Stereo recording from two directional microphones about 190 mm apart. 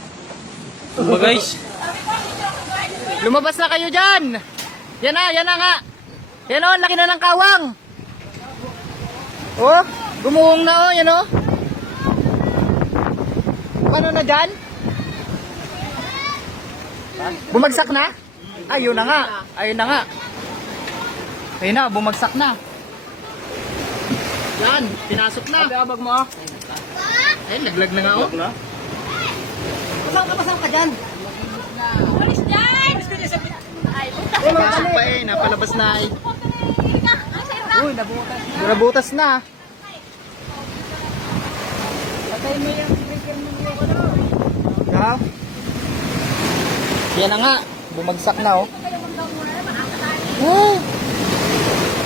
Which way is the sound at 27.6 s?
45° left (ahead or behind).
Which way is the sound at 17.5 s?
15° right (ahead or behind).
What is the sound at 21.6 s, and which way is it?
Speech, centre (ahead or behind).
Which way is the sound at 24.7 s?
40° left (ahead or behind).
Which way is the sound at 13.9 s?
15° right (ahead or behind).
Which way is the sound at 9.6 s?
15° right (ahead or behind).